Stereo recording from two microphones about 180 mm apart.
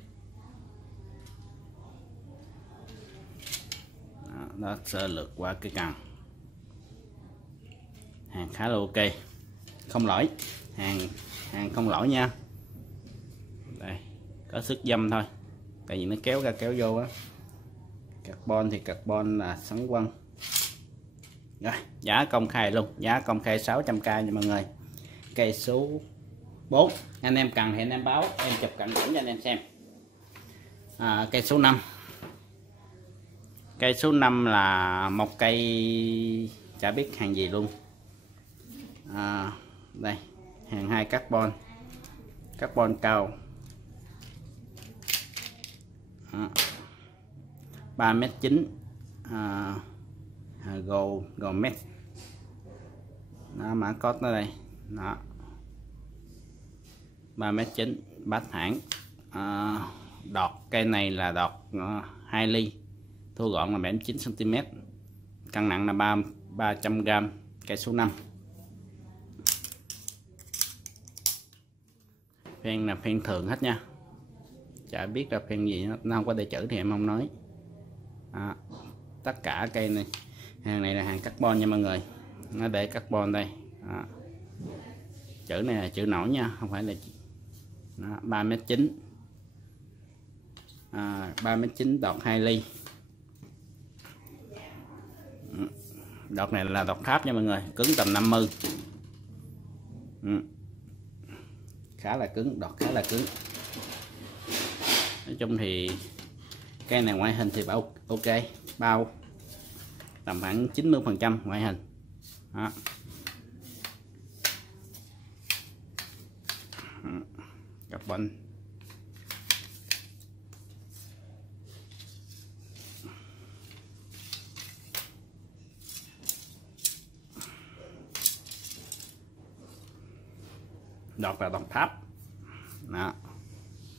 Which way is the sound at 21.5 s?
15° right (ahead or behind).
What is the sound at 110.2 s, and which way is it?
Speech, 15° right (ahead or behind).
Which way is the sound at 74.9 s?
5° right (ahead or behind).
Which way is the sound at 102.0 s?
20° right (ahead or behind).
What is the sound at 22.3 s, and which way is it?
Speech, 5° left (ahead or behind).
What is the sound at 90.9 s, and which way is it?
Speech, 15° right (ahead or behind).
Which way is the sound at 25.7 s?
55° right (ahead or behind).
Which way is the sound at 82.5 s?
5° right (ahead or behind).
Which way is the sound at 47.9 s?
10° right (ahead or behind).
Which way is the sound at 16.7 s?
10° right (ahead or behind).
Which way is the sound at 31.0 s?
55° right (ahead or behind).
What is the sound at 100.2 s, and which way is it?
Speech, 10° right (ahead or behind).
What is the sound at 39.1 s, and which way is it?
Speech, 20° right (ahead or behind).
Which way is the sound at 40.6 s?
15° right (ahead or behind).